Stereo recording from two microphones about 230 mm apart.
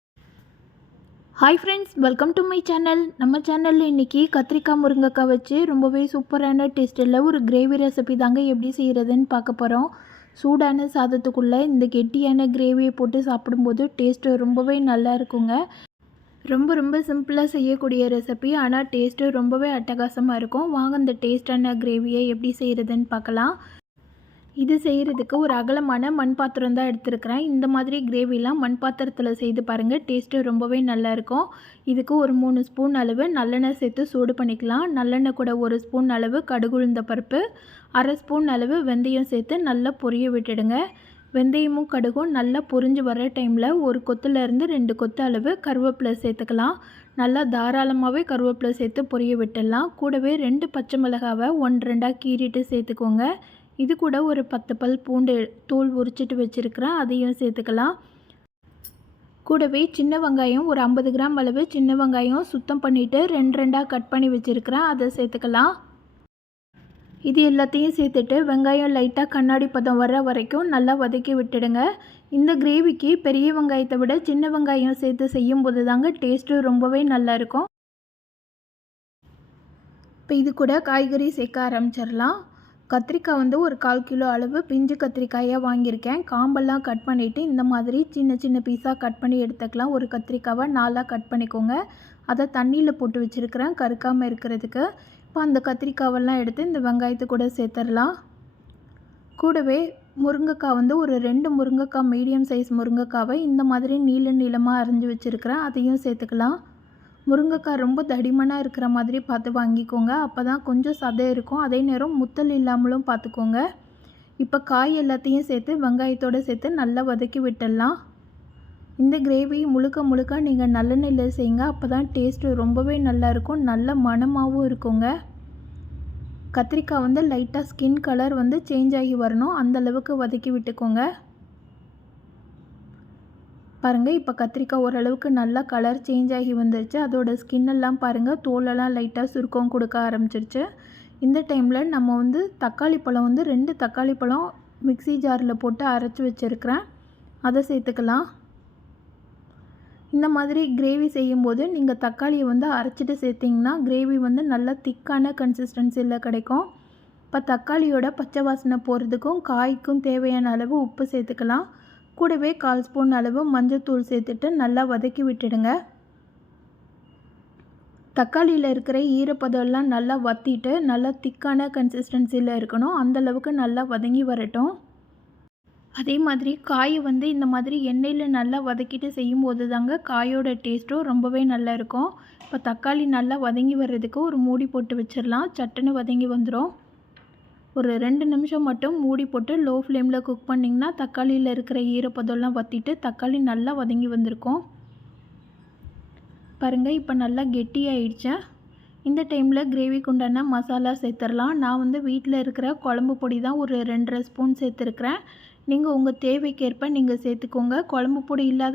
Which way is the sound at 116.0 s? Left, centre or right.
Centre.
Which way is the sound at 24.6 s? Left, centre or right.
Centre.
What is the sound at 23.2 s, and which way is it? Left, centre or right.
A woman's voice, centre.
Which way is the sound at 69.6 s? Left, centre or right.
Centre.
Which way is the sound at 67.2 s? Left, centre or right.
Centre.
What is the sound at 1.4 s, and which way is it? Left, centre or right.
A woman's voice, left.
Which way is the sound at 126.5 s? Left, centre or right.
Centre.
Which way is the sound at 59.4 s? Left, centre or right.
Centre.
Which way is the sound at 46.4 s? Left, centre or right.
Centre.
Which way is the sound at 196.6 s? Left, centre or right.
Centre.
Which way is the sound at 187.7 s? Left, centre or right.
Centre.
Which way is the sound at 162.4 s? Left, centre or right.
Centre.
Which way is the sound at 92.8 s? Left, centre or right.
Centre.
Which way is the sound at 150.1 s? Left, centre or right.
Centre.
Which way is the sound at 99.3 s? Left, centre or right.
Centre.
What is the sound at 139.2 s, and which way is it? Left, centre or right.
A woman's voice, centre.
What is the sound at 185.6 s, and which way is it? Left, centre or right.
A woman's voice, centre.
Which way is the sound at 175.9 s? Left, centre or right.
Centre.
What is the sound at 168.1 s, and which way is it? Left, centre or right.
A woman's voice, centre.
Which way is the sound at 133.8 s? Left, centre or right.
Centre.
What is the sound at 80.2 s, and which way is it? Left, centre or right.
A woman's voice, centre.